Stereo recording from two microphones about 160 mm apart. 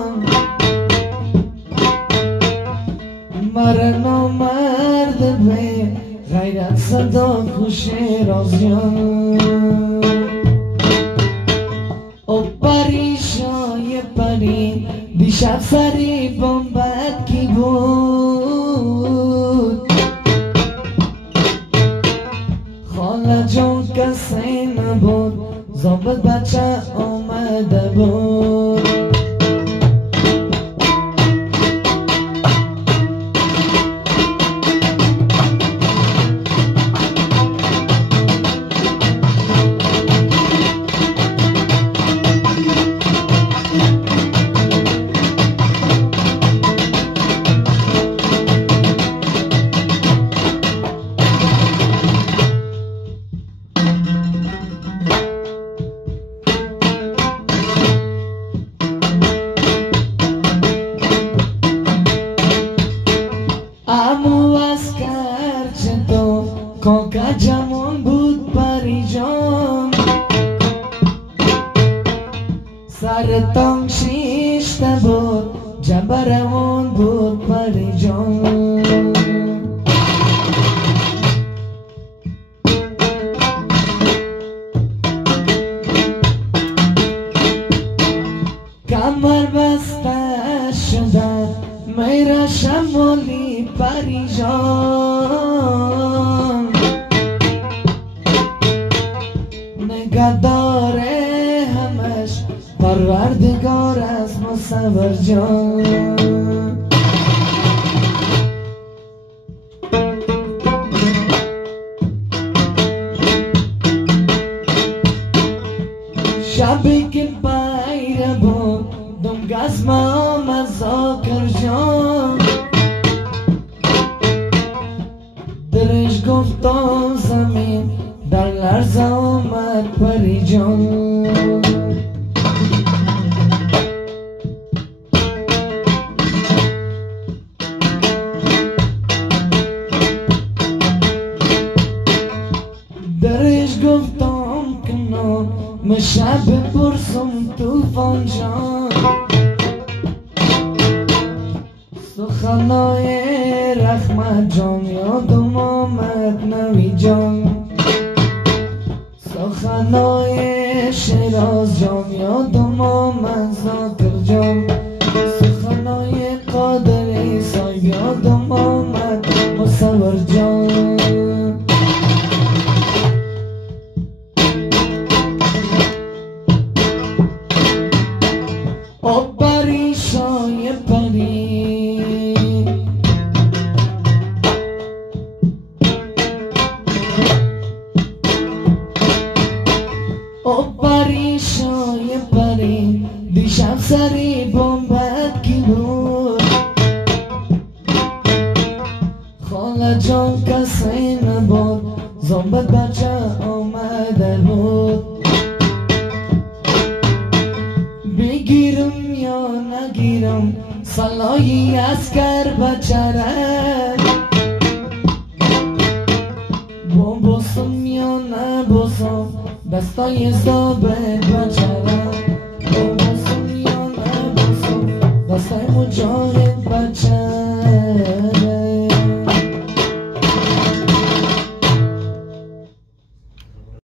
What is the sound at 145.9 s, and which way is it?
Music, 35° left (ahead or behind).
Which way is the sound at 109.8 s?
35° left (ahead or behind).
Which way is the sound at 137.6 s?
35° left (ahead or behind).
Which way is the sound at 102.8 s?
40° left (ahead or behind).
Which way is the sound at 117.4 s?
35° left (ahead or behind).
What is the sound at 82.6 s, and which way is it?
Music, 35° left (ahead or behind).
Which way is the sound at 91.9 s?
40° left (ahead or behind).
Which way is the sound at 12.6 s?
35° left (ahead or behind).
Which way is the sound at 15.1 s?
30° left (ahead or behind).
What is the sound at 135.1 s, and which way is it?
Music, 40° left (ahead or behind).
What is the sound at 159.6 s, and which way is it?
Music, 35° left (ahead or behind).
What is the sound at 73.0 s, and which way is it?
Music, 35° left (ahead or behind).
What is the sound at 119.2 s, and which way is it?
Music, 40° left (ahead or behind).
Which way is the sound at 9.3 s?
40° left (ahead or behind).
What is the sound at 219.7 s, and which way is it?
Music, 40° left (ahead or behind).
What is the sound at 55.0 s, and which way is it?
Guitar, 35° left (ahead or behind).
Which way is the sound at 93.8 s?
35° left (ahead or behind).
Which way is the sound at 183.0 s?
35° left (ahead or behind).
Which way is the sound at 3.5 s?
35° left (ahead or behind).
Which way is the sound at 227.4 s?
40° left (ahead or behind).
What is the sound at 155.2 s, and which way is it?
Music, 40° left (ahead or behind).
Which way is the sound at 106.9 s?
35° left (ahead or behind).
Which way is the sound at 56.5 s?
35° left (ahead or behind).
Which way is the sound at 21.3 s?
35° left (ahead or behind).